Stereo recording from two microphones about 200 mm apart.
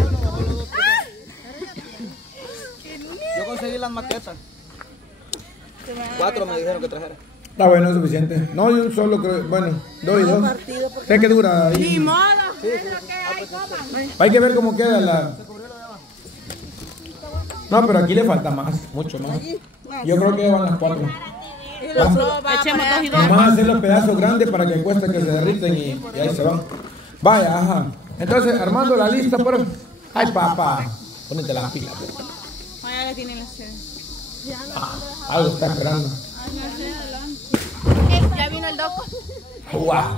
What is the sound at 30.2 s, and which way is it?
A man's voice, centre (ahead or behind).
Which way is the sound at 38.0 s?
35° right (ahead or behind).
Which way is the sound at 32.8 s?
55° left (ahead or behind).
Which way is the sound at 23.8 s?
35° left (ahead or behind).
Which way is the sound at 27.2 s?
20° left (ahead or behind).